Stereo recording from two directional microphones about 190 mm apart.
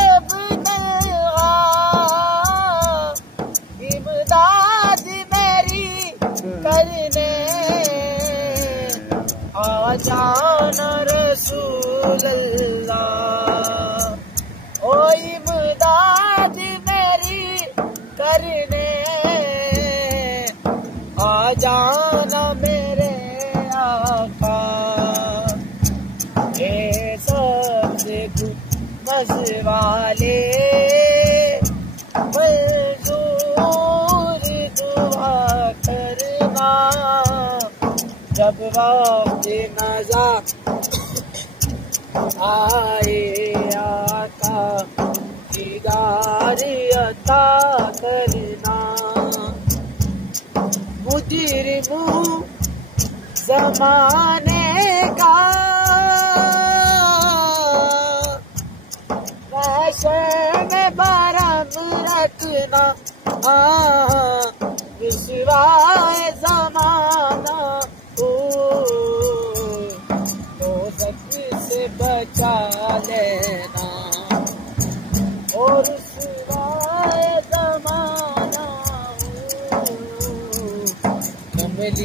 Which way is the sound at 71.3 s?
55° right (ahead or behind).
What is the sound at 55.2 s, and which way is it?
Music, 15° right (ahead or behind).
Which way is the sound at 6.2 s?
20° right (ahead or behind).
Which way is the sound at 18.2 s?
45° right (ahead or behind).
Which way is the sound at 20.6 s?
20° right (ahead or behind).